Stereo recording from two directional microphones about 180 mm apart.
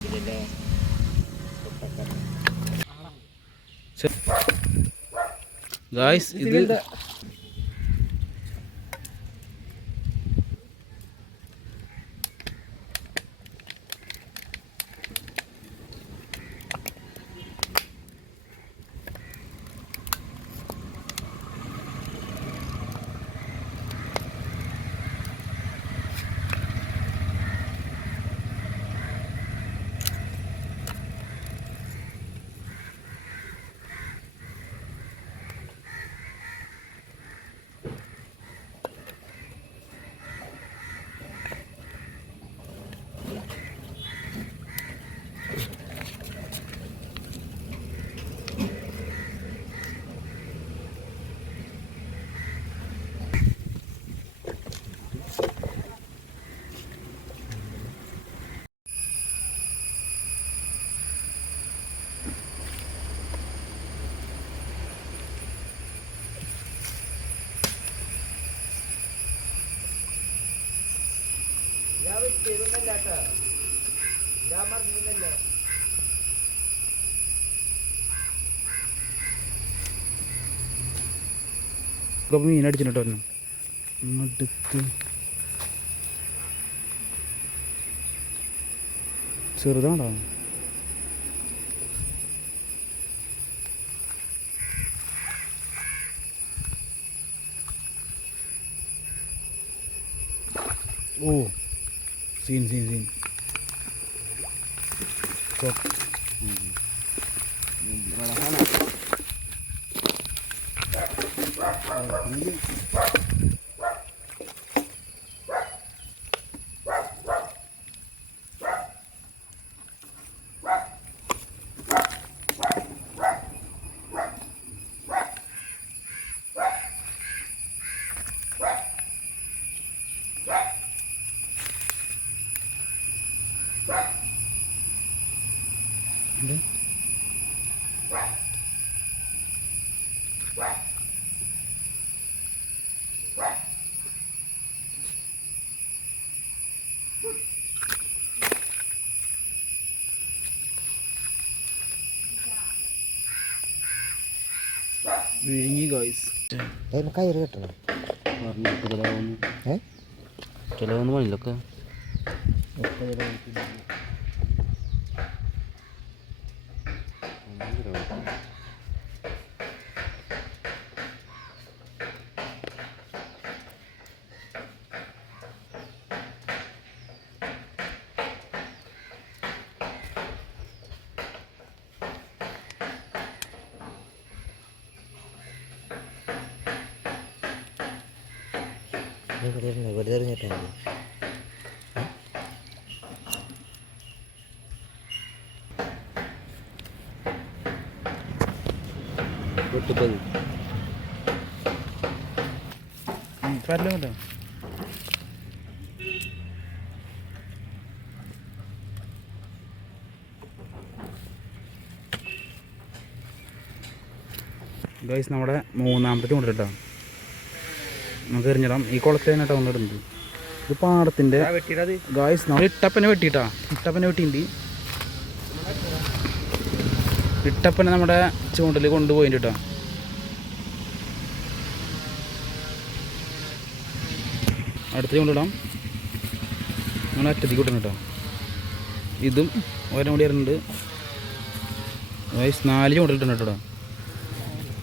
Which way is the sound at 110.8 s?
5° right (ahead or behind).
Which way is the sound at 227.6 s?
5° left (ahead or behind).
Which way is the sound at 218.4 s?
Centre (ahead or behind).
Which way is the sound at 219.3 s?
15° left (ahead or behind).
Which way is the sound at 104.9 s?
10° left (ahead or behind).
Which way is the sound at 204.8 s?
10° right (ahead or behind).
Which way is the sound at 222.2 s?
20° left (ahead or behind).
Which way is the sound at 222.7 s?
Centre (ahead or behind).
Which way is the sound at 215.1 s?
Centre (ahead or behind).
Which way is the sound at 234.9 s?
Centre (ahead or behind).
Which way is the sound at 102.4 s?
20° left (ahead or behind).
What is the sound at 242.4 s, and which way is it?
Speech, 5° right (ahead or behind).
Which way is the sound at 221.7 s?
5° right (ahead or behind).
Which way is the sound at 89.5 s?
20° left (ahead or behind).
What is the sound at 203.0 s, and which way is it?
Stir, 15° right (ahead or behind).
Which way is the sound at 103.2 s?
10° left (ahead or behind).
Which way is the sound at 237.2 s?
5° right (ahead or behind).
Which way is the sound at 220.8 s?
15° left (ahead or behind).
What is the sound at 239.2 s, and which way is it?
Speech, 5° left (ahead or behind).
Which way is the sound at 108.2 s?
20° right (ahead or behind).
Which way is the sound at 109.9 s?
30° right (ahead or behind).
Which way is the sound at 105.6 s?
15° left (ahead or behind).